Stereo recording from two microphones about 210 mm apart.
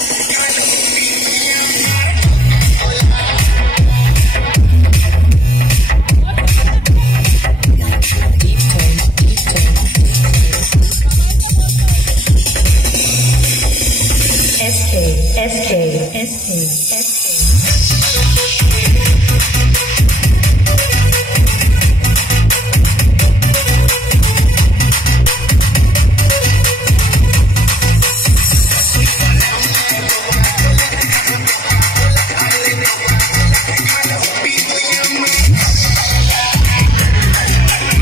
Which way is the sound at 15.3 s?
65° left (ahead or behind).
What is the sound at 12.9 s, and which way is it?
Music, 65° left (ahead or behind).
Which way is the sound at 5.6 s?
40° left (ahead or behind).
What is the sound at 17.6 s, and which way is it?
Music, 65° left (ahead or behind).